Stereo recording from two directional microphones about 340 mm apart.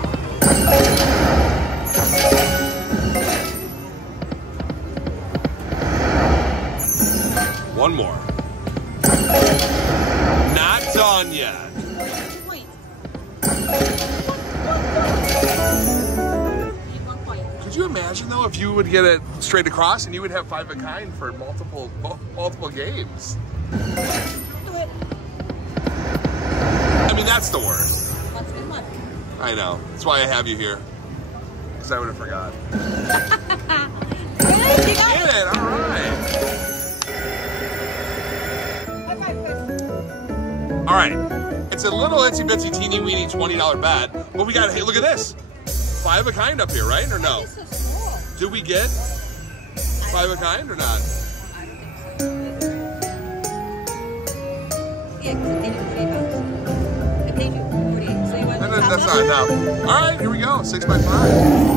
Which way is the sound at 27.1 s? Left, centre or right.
Centre.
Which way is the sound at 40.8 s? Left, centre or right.
Centre.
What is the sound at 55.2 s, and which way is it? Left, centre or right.
Speech, left.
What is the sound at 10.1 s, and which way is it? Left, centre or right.
Vehicle, centre.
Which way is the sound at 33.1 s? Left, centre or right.
Centre.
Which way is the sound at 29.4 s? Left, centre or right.
Centre.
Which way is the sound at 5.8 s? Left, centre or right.
Centre.